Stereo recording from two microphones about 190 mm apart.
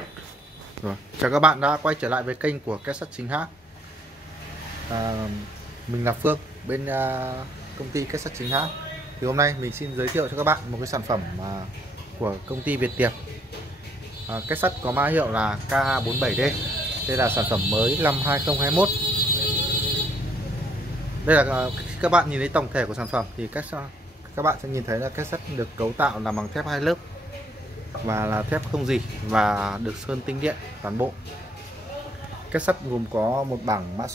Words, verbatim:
Rồi, chào các bạn đã quay trở lại với kênh của Két Sắt Chính Hãng. à, Mình là Phương bên uh, công ty Két Sắt Chính Hãng. Thì hôm nay mình xin giới thiệu cho các bạn một cái sản phẩm uh, của công ty Việt Tiệp. uh, Két sắt có mã hiệu là K H bốn bảy D. Đây là sản phẩm mới năm hai không hai mốt. Đây là uh, các bạn nhìn thấy tổng thể của sản phẩm thì các các bạn sẽ nhìn thấy là két sắt được cấu tạo là bằng thép hai lớp và là thép không rỉ và được sơn tinh điện toàn bộ. Két sắt gồm có một bảng mã số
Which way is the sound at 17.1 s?
15° right (ahead or behind).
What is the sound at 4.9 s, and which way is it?
Speech, 20° right (ahead or behind).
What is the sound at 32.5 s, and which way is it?
Speech, 5° right (ahead or behind).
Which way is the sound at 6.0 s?
10° right (ahead or behind).